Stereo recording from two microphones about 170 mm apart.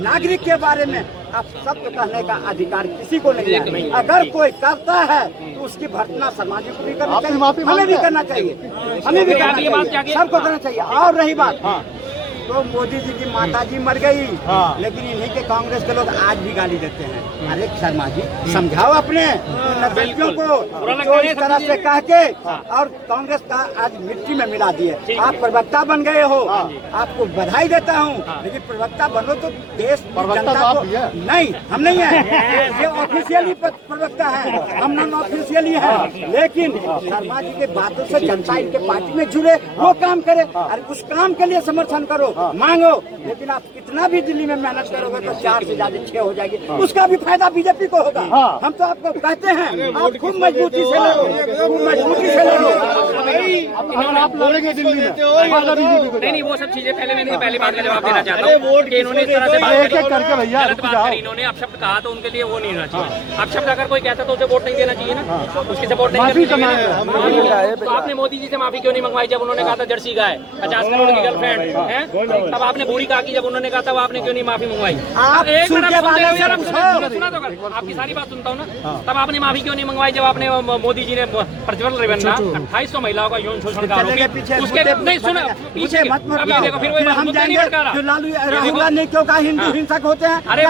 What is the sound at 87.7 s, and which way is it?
A man's voice, 5° left (ahead or behind).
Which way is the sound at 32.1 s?
45° left (ahead or behind).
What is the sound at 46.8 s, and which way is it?
A man's voice, 10° right (ahead or behind).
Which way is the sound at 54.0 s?
10° left (ahead or behind).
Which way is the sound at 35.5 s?
10° right (ahead or behind).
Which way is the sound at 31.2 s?
15° right (ahead or behind).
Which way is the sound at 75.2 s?
20° right (ahead or behind).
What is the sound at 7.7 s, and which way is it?
Speech, 20° right (ahead or behind).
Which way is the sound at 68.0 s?
5° left (ahead or behind).